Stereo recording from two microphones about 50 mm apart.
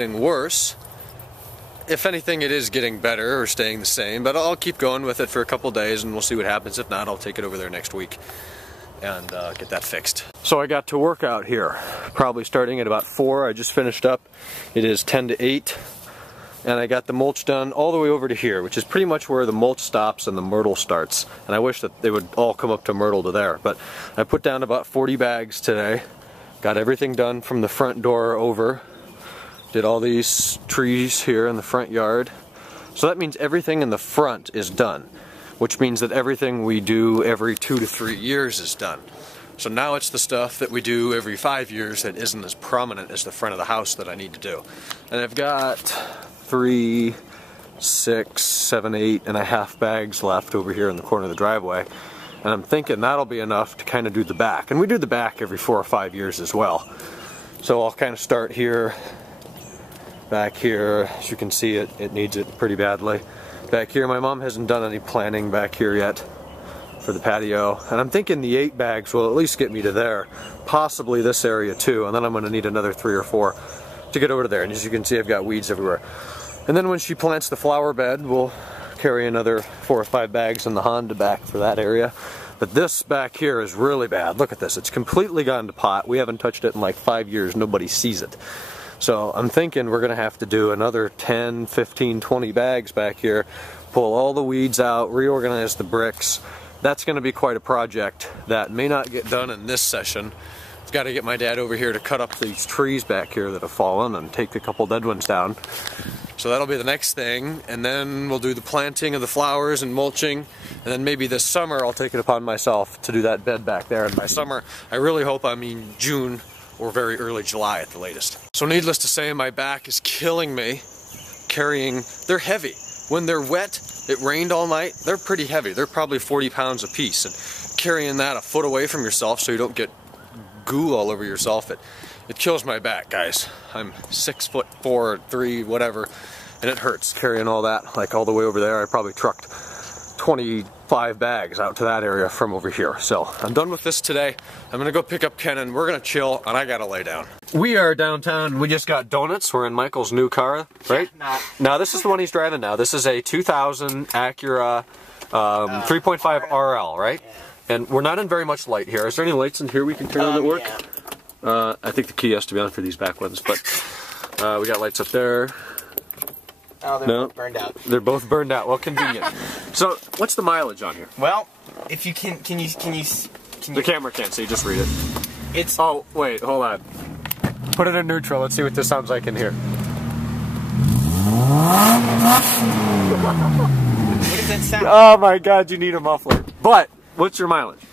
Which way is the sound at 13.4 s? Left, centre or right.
Right.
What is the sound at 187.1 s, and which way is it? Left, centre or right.
Speech, centre.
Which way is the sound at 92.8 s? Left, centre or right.
Centre.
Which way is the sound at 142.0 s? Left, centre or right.
Left.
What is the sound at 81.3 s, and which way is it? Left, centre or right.
Speech, right.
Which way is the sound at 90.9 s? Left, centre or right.
Right.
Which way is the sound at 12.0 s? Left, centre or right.
Centre.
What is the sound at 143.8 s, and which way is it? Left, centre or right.
A man's voice, centre.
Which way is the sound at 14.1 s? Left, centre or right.
Centre.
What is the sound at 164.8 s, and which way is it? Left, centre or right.
Speech, centre.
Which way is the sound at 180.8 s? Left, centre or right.
Right.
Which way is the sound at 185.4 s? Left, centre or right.
Right.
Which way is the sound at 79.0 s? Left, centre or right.
Right.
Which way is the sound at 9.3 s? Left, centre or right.
Centre.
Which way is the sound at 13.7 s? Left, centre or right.
Right.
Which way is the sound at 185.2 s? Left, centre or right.
Right.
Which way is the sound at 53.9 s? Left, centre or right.
Right.